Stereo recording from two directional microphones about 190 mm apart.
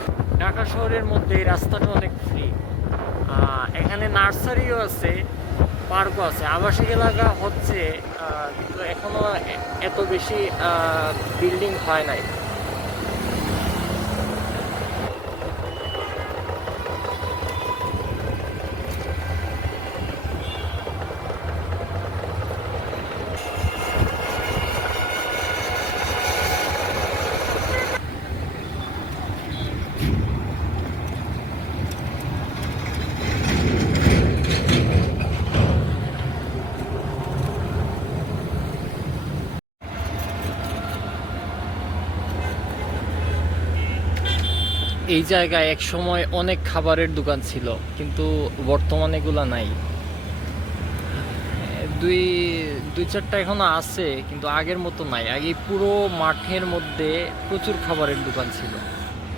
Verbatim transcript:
ঢাকা শহরের মধ্যে এই রাস্তাটা অনেক ফ্রি। এখানে নার্সারিও আছে, পার্কও আছে, আবাসিক এলাকা হচ্ছে, কিন্তু এখনো এত বেশি বিল্ডিং হয় নাই। এই জায়গায় এক সময় অনেক খাবারের দোকান ছিল, কিন্তু বর্তমানে এগুলা নাই। দুই দুই চারটা এখনো আছে, কিন্তু আগের মতো নাই। আগে পুরো মাঠের মধ্যে প্রচুর খাবারের দোকান ছিল।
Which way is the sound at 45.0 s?
Centre (ahead or behind).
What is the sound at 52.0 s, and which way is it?
Speech, 5° left (ahead or behind).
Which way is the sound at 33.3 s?
45° left (ahead or behind).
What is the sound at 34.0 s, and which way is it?
Mechanisms, 50° left (ahead or behind).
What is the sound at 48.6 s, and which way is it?
Speech, centre (ahead or behind).